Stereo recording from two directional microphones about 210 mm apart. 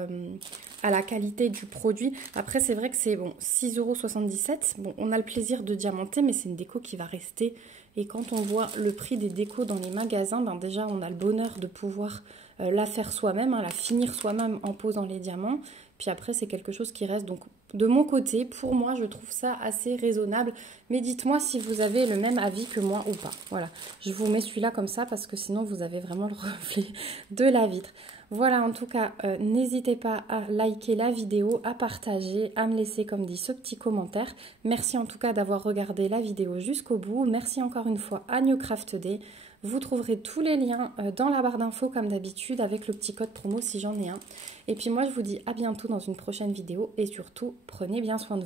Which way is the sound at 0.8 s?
35° right (ahead or behind).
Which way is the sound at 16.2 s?
30° right (ahead or behind).